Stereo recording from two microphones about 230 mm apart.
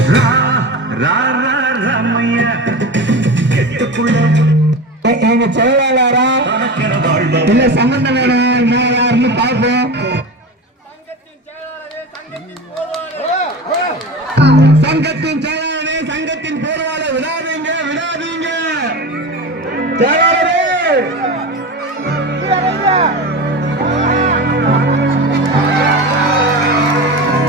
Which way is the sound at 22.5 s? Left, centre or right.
Right.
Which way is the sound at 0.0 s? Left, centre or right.
Right.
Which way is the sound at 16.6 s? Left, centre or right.
Right.